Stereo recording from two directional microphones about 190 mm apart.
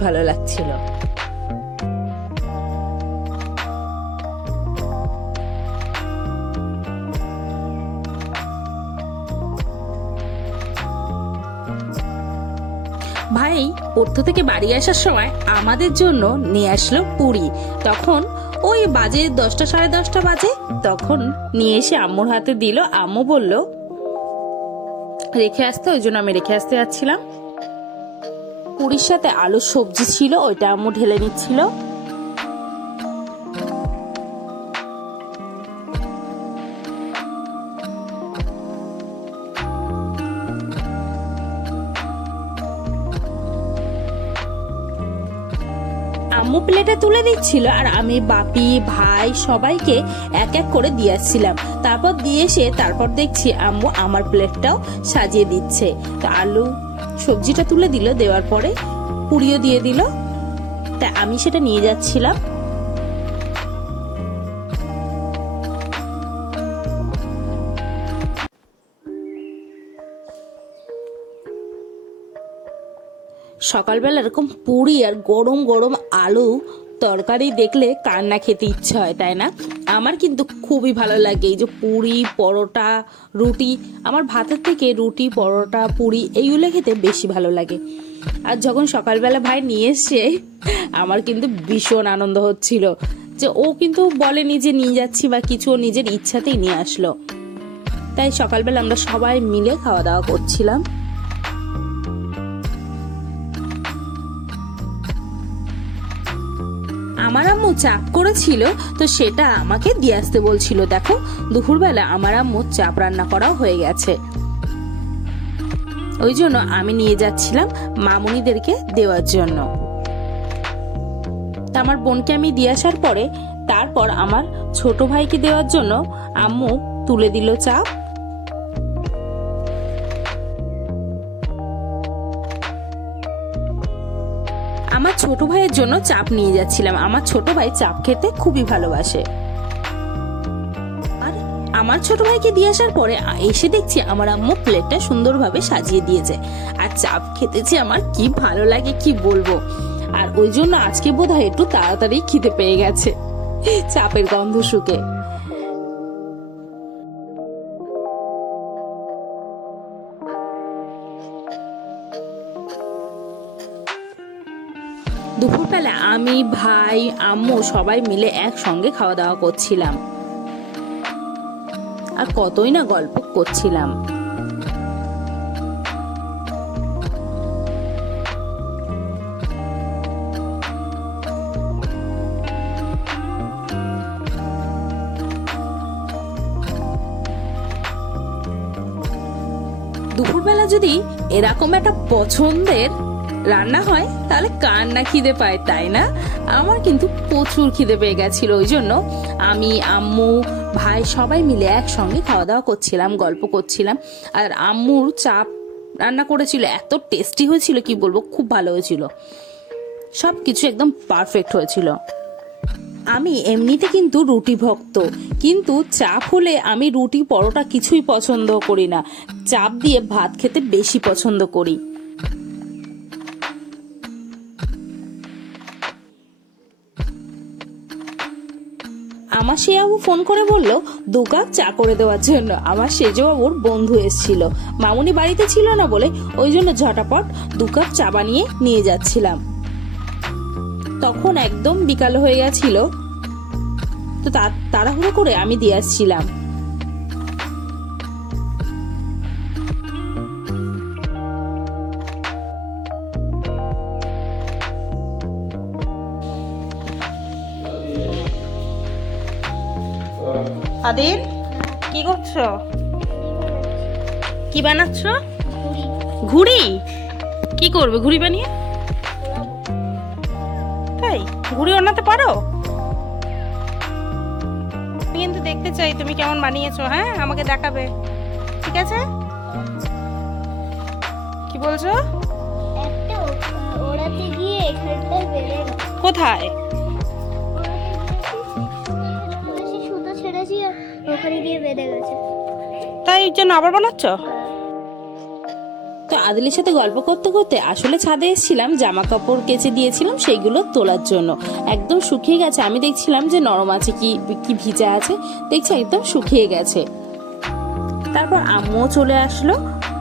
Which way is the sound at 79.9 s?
50° right (ahead or behind).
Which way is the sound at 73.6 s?
50° right (ahead or behind).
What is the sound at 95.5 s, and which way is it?
Speech, 45° right (ahead or behind).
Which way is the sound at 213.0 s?
50° right (ahead or behind).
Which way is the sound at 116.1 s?
60° right (ahead or behind).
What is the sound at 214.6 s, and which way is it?
A woman's voice, 50° right (ahead or behind).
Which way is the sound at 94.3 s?
50° right (ahead or behind).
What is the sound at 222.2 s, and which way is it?
Music, centre (ahead or behind).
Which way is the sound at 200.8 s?
60° right (ahead or behind).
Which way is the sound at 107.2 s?
55° right (ahead or behind).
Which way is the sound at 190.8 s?
60° right (ahead or behind).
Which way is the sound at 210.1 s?
50° right (ahead or behind).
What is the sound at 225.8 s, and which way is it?
Music, centre (ahead or behind).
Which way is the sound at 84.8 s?
50° right (ahead or behind).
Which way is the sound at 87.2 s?
45° right (ahead or behind).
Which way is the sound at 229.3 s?
45° right (ahead or behind).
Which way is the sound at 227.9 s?
Centre (ahead or behind).